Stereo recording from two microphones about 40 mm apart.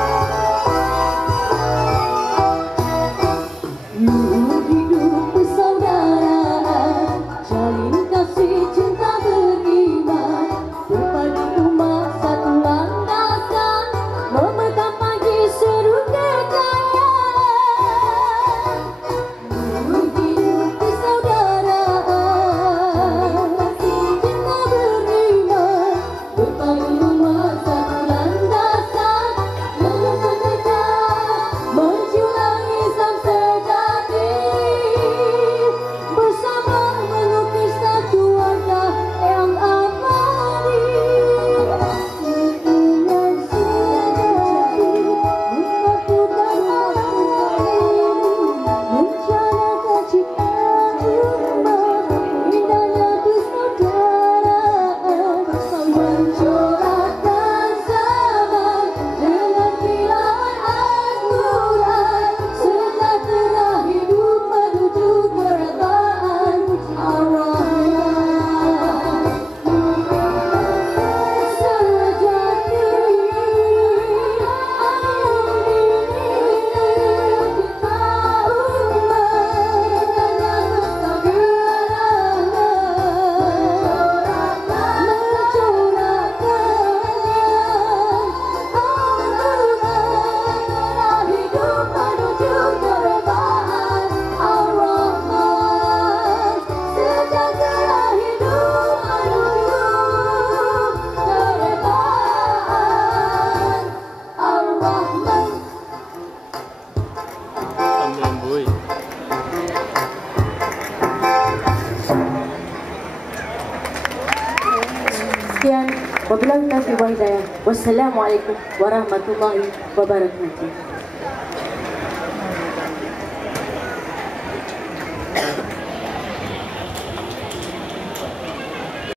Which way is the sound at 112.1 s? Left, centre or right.
Centre.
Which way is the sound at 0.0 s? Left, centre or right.
Centre.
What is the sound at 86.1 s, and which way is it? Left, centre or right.
Music, centre.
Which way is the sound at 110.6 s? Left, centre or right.
Centre.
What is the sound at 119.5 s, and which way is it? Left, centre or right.
Speech, centre.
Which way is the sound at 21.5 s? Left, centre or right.
Centre.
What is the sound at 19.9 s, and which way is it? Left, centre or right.
Music, centre.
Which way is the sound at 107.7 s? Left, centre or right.
Centre.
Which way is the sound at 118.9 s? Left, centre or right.
Centre.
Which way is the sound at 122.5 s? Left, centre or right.
Centre.